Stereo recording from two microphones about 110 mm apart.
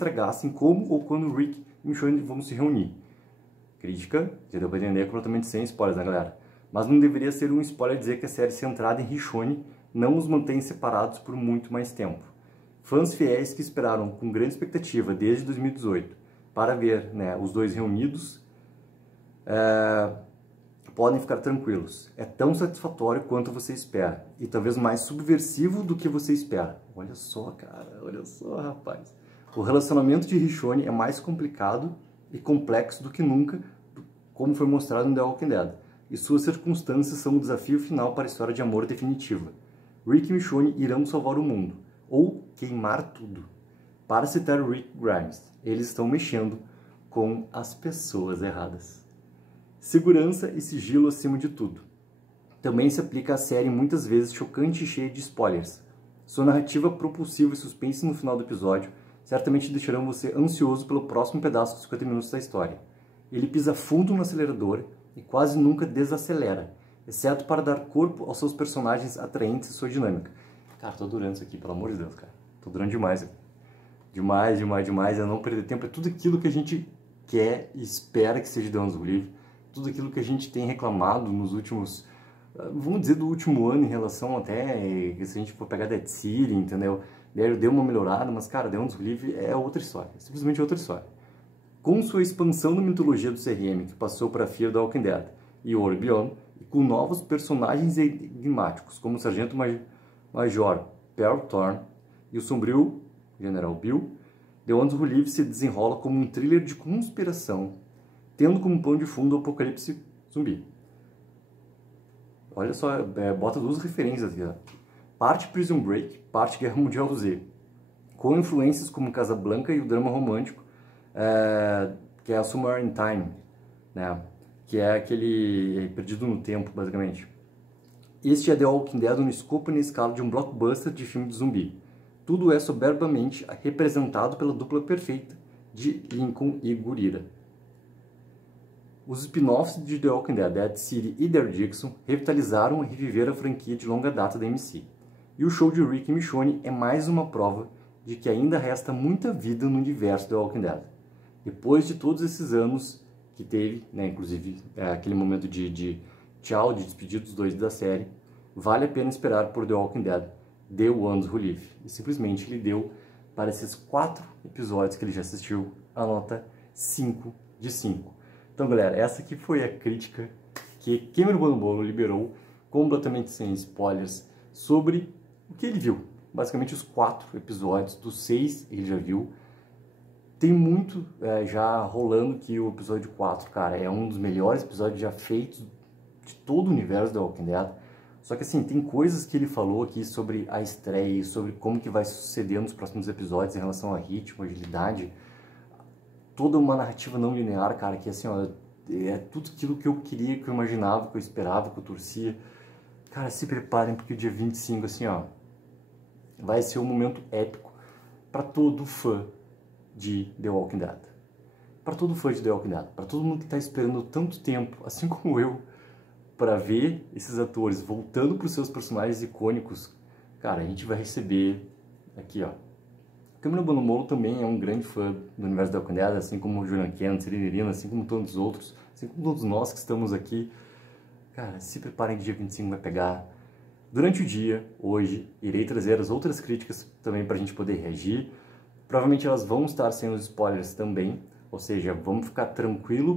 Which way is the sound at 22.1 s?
20° left (ahead or behind).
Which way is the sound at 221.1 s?
35° left (ahead or behind).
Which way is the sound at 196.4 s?
25° left (ahead or behind).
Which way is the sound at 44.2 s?
30° left (ahead or behind).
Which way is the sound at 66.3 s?
30° left (ahead or behind).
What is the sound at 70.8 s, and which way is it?
Speech, 40° left (ahead or behind).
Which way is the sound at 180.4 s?
25° left (ahead or behind).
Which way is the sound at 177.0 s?
35° left (ahead or behind).